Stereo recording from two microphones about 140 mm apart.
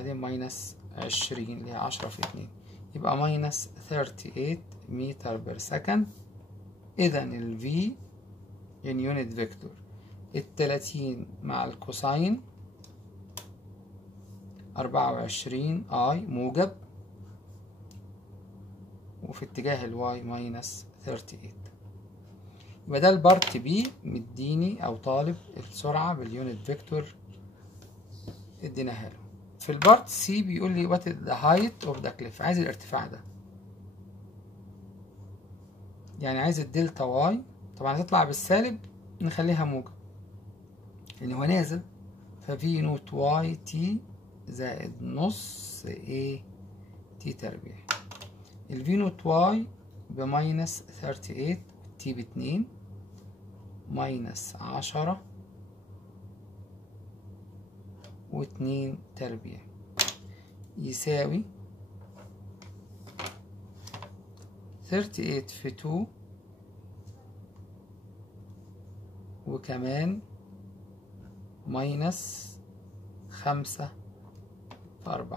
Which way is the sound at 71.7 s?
40° left (ahead or behind).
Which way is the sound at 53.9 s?
50° left (ahead or behind).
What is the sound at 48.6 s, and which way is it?
Speech, 50° left (ahead or behind).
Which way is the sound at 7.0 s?
55° left (ahead or behind).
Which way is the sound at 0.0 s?
45° left (ahead or behind).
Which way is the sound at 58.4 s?
50° left (ahead or behind).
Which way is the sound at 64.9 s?
35° left (ahead or behind).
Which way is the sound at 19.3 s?
50° left (ahead or behind).